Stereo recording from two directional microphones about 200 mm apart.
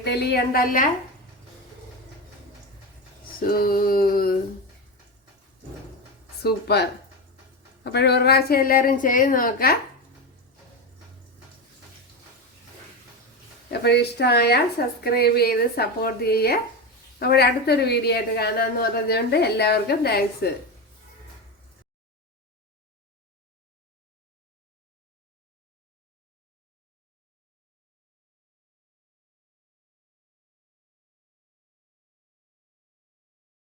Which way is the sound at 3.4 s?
45° left (ahead or behind).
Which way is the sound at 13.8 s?
55° left (ahead or behind).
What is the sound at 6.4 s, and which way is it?
A woman's voice, 55° left (ahead or behind).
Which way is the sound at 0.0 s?
55° left (ahead or behind).